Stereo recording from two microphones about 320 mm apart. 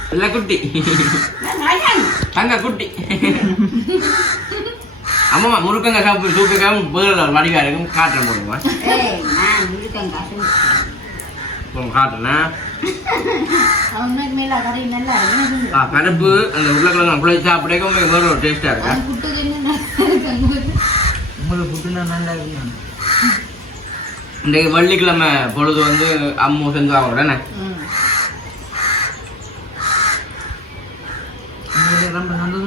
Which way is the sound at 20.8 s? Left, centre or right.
Centre.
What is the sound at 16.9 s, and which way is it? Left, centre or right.
A man's voice, centre.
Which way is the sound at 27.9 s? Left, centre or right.
Centre.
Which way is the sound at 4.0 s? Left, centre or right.
Centre.